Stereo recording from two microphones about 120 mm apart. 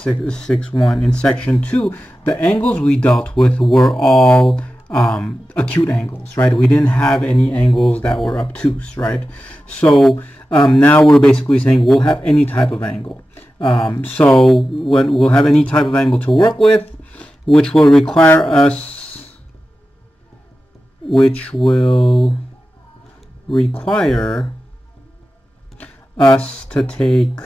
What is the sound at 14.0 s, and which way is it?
Speech, 15° left (ahead or behind).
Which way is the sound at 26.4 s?
10° left (ahead or behind).